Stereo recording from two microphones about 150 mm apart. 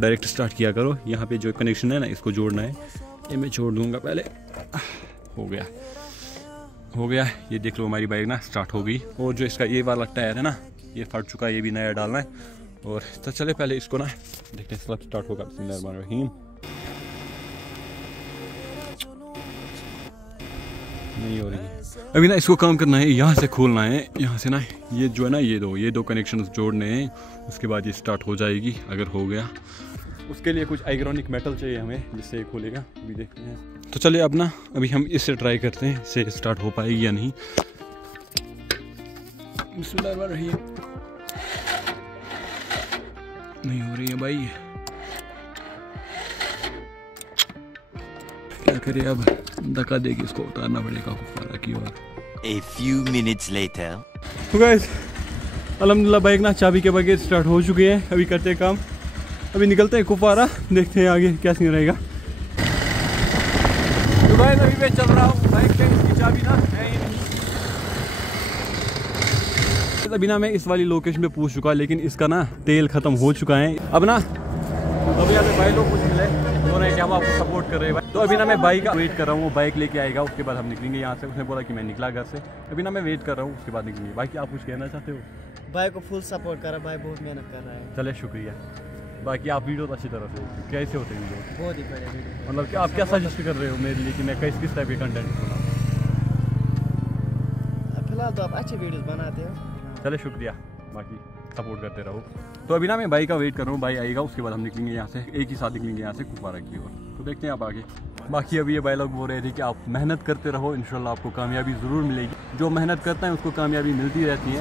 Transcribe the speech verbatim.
Direct start किया करो। यहाँ पे जो कनेक्शन है ना इसको जोड़ना है, ये मैं छोड़ दूंगा पहले। हो गया हो गया ये देख लो हमारी बाइक ना स्टार्ट हो गई। और जो इसका ये वाला टायर है ना ये फट चुका है, ये भी नया डालना है। और तो चले पहले इसको ना देखते हैं कब स्टार्ट होगा। बिस्मिल्लाहिर्रहमानिर्रहीम। नहीं हो रही है अभी ना, इसको काम करना है, यहाँ से खोलना है, यहाँ से ना ये जो है ना ये दो ये दो कनेक्शन जोड़ने हैं, उसके बाद ये स्टार्ट हो जाएगी। अगर हो गया उसके लिए कुछ आइग्रोनिक मेटल चाहिए हमें जिससे ये खोलेगा, अभी देखते हैं। तो चलिए अब ना अभी हम इससे ट्राई करते हैं इससे स्टार्ट हो पाएगी या नहीं। बिस्मिल्लाहिर्रहमानिर्रहीम। नहीं हो रही है भाई, क्या करें अब, धक्का देगी इसको उतारना पड़ेगा कुफारा की ओर। A few minutes later. तो गाइस अल्हम्दुलिल्लाह बाइक ना चाबी के बगैर स्टार्ट हो चुकी है। अभी करते हैं काम, अभी निकलते हैं कुफारा, देखते हैं आगे क्या सीन रहेगा। तो गाइस अभी मैं चल रहा हूँ बाइक पे, इसकी चाबी ना है ही नहीं। अभी ना मैं इस वाली लोकेशन पे पूछ चुका, लेकिन इसका ना तेल खत्म हो चुका है। अब ना अभी यहाँ पे भाई लोग कुछ मिले, बोल रहे कि हम आपको सपोर्ट कर रहे हैं। तो अभी ना मैं बाइक का वेट कर रहा हूँ, वो बाइक लेके आएगा, उसके बाद हम निकलेंगे यहाँ से। उसने बोला कि मैं निकला घर से, अभी ना मैं वेट कर रहा हूँ, उसके बाद निकलेंगे। बाकी आप कुछ कहना चाहते हो? भाई को फुल सपोर्ट कर रहा है, भाई बहुत मेहनत कर रहा है। चले शुक्रिया। बाकी आप वीडियो अच्छी तरह से कैसे होते हैं वीडियो? बहुत ही बढ़िया वीडियो। मतलब कि आप क्या सजेस्ट कर रहे हो मेरे लिए कि मैं किस किस टाइप के कंटेंट बनाऊँ? फिलहाल तो आप अच्छे वीडियोस बनाते हो। चले शुक्रिया, बाकी सपोर्ट करते रहो। तो अभी ना मैं भाई का वेट कर रहा हूँ, भाई आएगा उसके बाद हम निकलेंगे यहाँ से, एक ही साथ निकलेंगे यहाँ से कुफारा की ओर। तो देखते हैं आप आगे। बाकी अभी ये भाई लोग बोल रहे थे कि आप मेहनत करते रहो, इंशाल्लाह आपको कामयाबी ज़रूर मिलेगी। जो मेहनत करता है उसको कामयाबी मिलती रहती है।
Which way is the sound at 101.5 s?
Centre (ahead or behind).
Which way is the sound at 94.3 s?
5° left (ahead or behind).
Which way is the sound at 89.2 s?
5° right (ahead or behind).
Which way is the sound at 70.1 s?
5° left (ahead or behind).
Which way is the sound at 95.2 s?
90° left.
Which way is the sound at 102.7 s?
10° left (ahead or behind).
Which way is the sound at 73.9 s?
10° right (ahead or behind).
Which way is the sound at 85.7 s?
55° left (ahead or behind).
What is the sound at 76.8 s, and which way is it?
A man's voice, 5° left (ahead or behind).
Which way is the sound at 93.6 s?
90° left.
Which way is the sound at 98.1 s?
60° left (ahead or behind).